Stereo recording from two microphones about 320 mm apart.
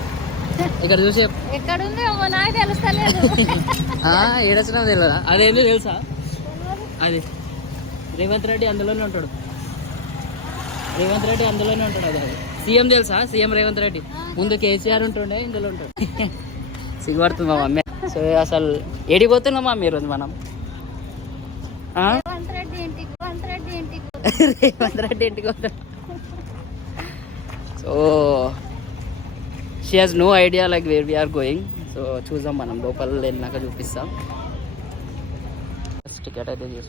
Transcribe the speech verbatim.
ఇక్కడ చూసే ఎక్కడ ఉంది నాకు తెలుస్తలేదు. ఏడొచ్చినా తెలియదా? అదేందో తెలుసా? అది రేవంత్ రెడ్డి అందులోనే ఉంటాడు. రేవంత్ రెడ్డి అందులోనే ఉంటాడు. అది అది సీఎం తెలుసా? సీఎం రేవంత్ రెడ్డి. ముందు కేసీఆర్ ఉంటుండే, ఇందులో ఉంటాడు. సిగ్గుపడుతుంది మా మమ్మీ. సో అసలు ఏడిపోతున్నామా మీరు మనం? రేవంత్ రెడ్డి ఇంటికి పోతాం. So she has no idea like where we are going. So చూద్దాం, మనం లోపల వెళ్ళినాక చూపిస్తాం. టికెట్ అయితే చూసి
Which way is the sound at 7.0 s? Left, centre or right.
Centre.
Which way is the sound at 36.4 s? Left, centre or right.
Centre.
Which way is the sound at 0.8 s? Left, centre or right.
Centre.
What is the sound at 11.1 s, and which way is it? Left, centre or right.
Speech, centre.